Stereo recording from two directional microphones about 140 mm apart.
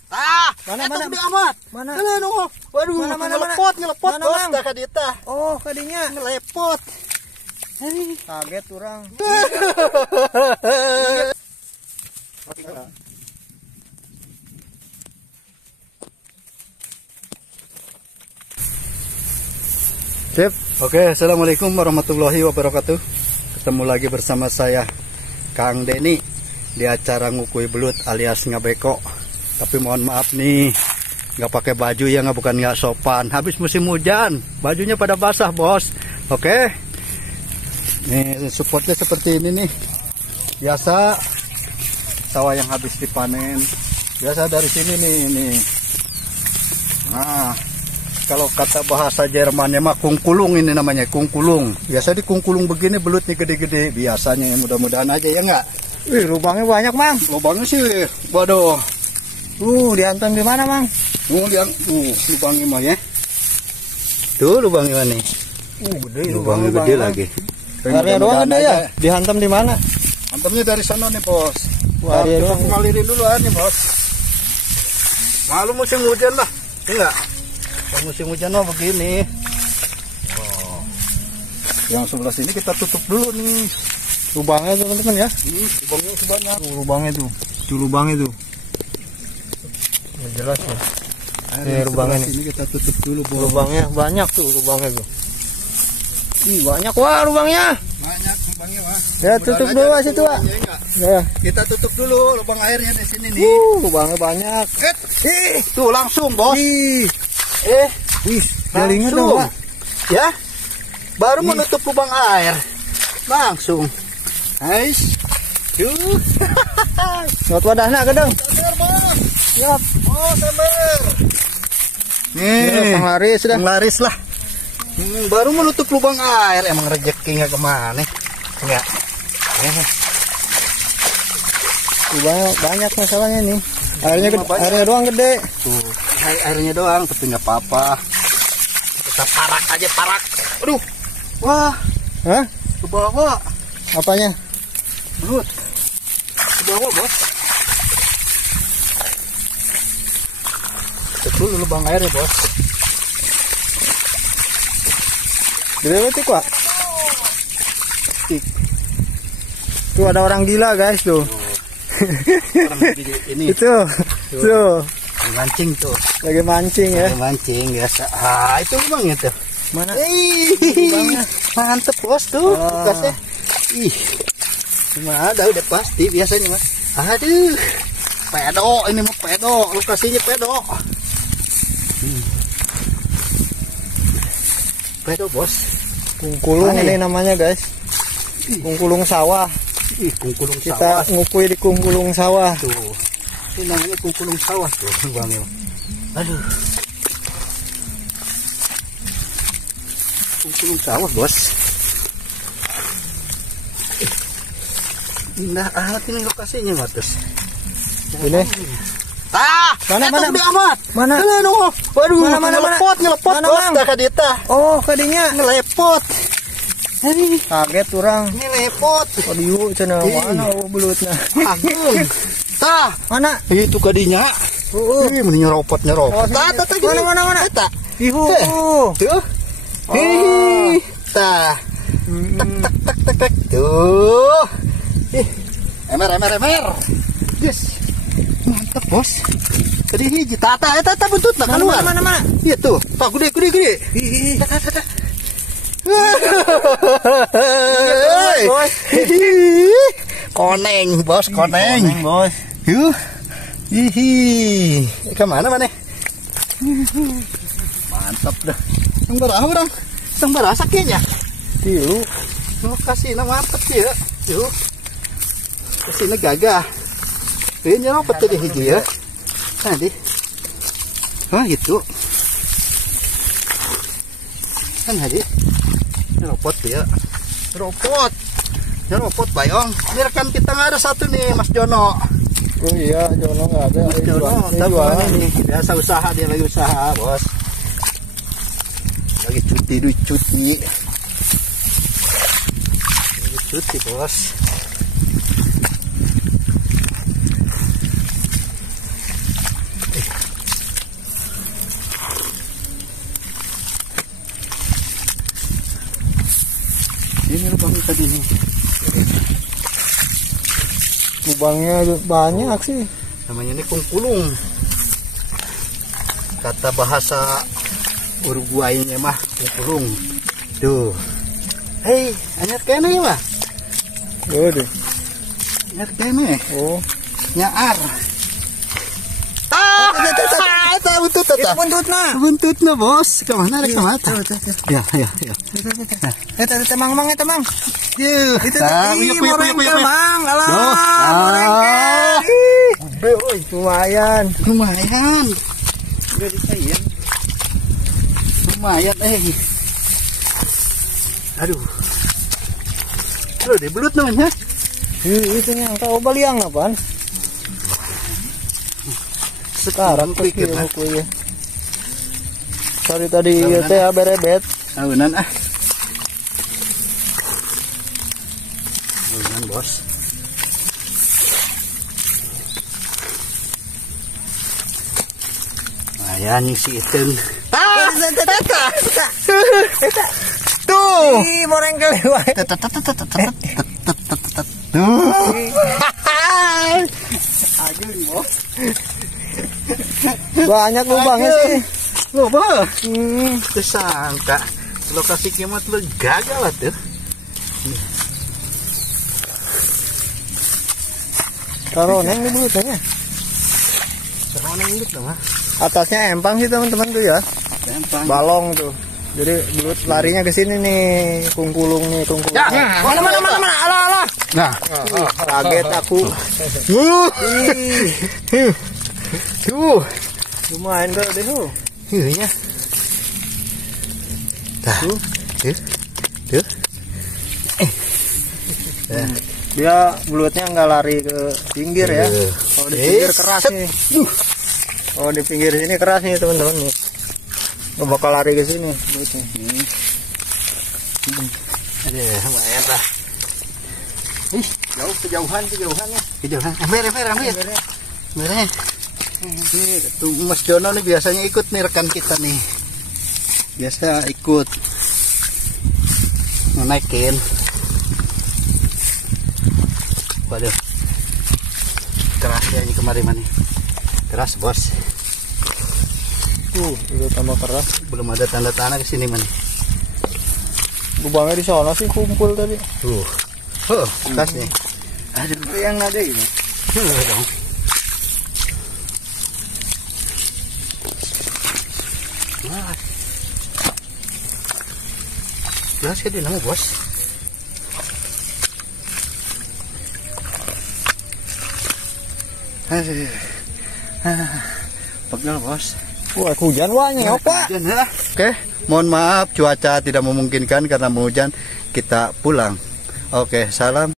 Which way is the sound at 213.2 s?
15° left (ahead or behind).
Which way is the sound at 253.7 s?
Centre (ahead or behind).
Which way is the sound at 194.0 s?
15° left (ahead or behind).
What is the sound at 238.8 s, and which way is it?
Speech, 65° left (ahead or behind).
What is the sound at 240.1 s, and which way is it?
Speech, 25° left (ahead or behind).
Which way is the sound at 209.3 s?
Centre (ahead or behind).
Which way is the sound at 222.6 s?
30° left (ahead or behind).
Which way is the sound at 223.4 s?
45° left (ahead or behind).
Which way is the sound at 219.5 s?
10° left (ahead or behind).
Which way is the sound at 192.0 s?
10° left (ahead or behind).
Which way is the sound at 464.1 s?
10° left (ahead or behind).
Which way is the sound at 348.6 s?
40° left (ahead or behind).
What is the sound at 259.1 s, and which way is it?
Speech, 45° left (ahead or behind).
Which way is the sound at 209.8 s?
15° left (ahead or behind).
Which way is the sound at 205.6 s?
15° left (ahead or behind).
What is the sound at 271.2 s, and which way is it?
Speech, 45° left (ahead or behind).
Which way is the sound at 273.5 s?
15° left (ahead or behind).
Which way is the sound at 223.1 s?
10° left (ahead or behind).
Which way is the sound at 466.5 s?
15° left (ahead or behind).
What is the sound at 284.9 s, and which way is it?
Speech, 15° left (ahead or behind).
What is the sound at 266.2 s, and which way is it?
Speech, 30° left (ahead or behind).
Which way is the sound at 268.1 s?
Centre (ahead or behind).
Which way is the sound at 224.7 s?
20° left (ahead or behind).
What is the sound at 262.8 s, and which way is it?
Speech, 25° left (ahead or behind).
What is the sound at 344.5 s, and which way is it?
Speech, 50° left (ahead or behind).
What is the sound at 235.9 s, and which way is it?
Speech, 35° left (ahead or behind).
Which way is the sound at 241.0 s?
15° left (ahead or behind).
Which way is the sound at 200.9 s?
20° left (ahead or behind).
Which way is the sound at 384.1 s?
5° right (ahead or behind).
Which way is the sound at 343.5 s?
20° left (ahead or behind).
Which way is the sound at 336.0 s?
20° left (ahead or behind).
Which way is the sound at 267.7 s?
25° left (ahead or behind).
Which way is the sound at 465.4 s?
20° left (ahead or behind).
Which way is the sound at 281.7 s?
25° left (ahead or behind).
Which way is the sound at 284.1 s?
10° left (ahead or behind).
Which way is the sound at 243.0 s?
40° left (ahead or behind).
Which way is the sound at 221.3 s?
15° left (ahead or behind).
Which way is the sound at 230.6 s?
35° left (ahead or behind).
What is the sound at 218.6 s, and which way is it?
Speech, 25° left (ahead or behind).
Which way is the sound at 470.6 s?
5° left (ahead or behind).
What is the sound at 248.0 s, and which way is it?
Speech, 5° right (ahead or behind).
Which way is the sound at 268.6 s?
20° left (ahead or behind).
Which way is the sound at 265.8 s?
15° left (ahead or behind).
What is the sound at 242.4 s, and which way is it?
Speech, 20° left (ahead or behind).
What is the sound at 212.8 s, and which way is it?
Speech, 25° left (ahead or behind).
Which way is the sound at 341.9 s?
20° left (ahead or behind).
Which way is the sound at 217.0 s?
10° left (ahead or behind).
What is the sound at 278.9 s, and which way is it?
Speech, 5° right (ahead or behind).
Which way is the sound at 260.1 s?
10° left (ahead or behind).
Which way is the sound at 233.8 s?
35° left (ahead or behind).